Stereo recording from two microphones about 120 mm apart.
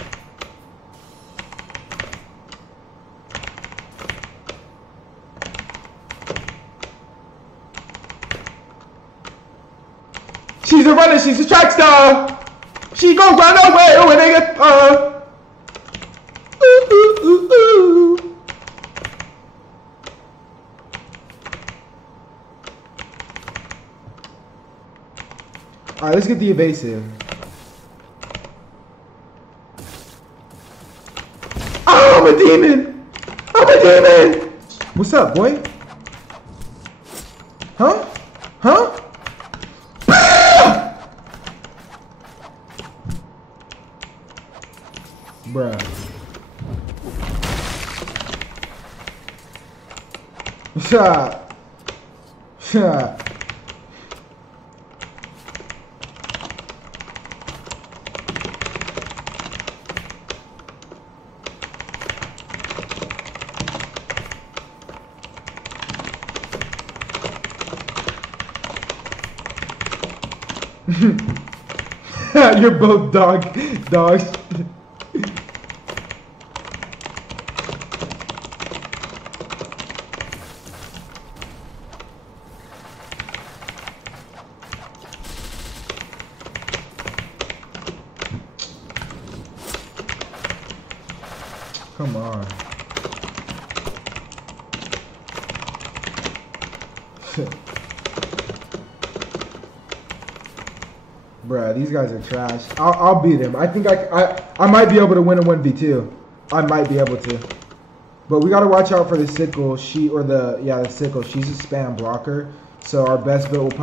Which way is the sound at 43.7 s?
25° left (ahead or behind).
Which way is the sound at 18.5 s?
25° left (ahead or behind).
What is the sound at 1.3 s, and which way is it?
Music, 20° left (ahead or behind).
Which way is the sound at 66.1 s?
25° left (ahead or behind).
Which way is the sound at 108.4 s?
20° right (ahead or behind).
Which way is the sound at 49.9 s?
20° left (ahead or behind).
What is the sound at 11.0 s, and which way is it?
A man's voice, 20° right (ahead or behind).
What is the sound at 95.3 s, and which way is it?
Horse, 15° left (ahead or behind).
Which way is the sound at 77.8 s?
20° left (ahead or behind).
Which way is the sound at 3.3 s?
25° left (ahead or behind).